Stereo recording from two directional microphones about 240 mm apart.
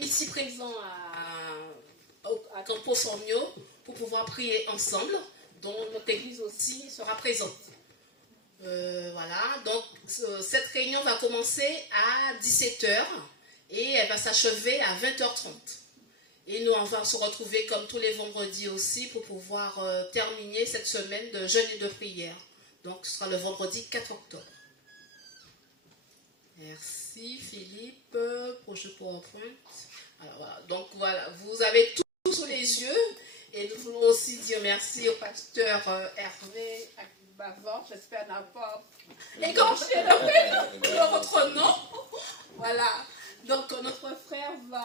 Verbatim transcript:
Il s'y présent à, à Campo Formio pour pouvoir prier ensemble, dont notre église aussi sera présente. Euh, voilà, donc euh, cette réunion va commencer à dix-sept heures et elle va s'achever à vingt heures trente. Et nous, on va se retrouver comme tous les vendredis aussi pour pouvoir euh, terminer cette semaine de jeûne et de prière. Donc ce sera le vendredi quatre octobre. Merci Philippe. Prochain PowerPoint. Alors voilà, donc voilà, vous avez tout sous les yeux. Et nous voulons aussi dire merci au pasteur euh, Hervé Bavard, j'espère n'avoir pas égorgé le, votre nom. Voilà, donc notre frère va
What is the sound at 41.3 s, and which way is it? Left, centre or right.
Speech, left.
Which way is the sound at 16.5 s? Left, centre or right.
Left.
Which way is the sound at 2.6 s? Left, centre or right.
Left.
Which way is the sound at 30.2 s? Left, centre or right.
Left.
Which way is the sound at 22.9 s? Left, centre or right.
Left.